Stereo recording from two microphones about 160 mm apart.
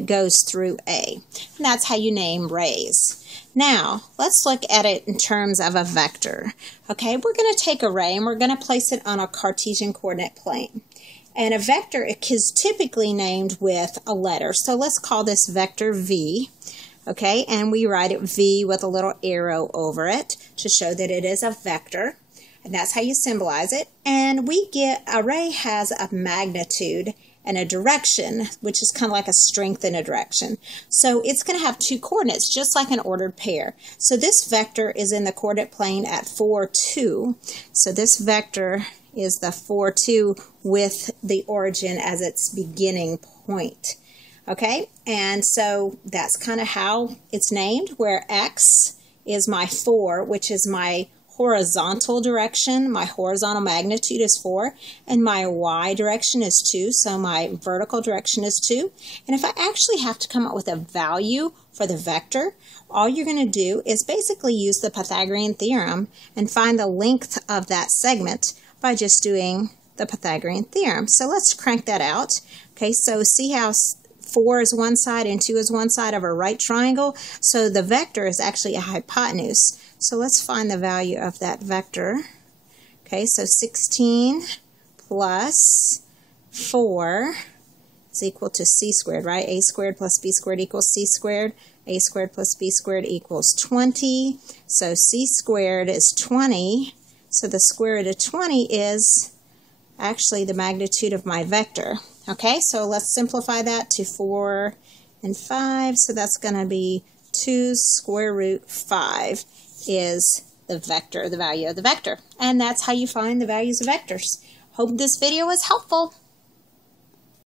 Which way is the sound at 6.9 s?
45° right (ahead or behind).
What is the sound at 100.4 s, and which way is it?
Speech, centre (ahead or behind).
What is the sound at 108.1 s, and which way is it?
Speech, 40° right (ahead or behind).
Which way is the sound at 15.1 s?
Centre (ahead or behind).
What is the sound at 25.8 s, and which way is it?
A woman's voice, centre (ahead or behind).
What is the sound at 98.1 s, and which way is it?
Speech, centre (ahead or behind).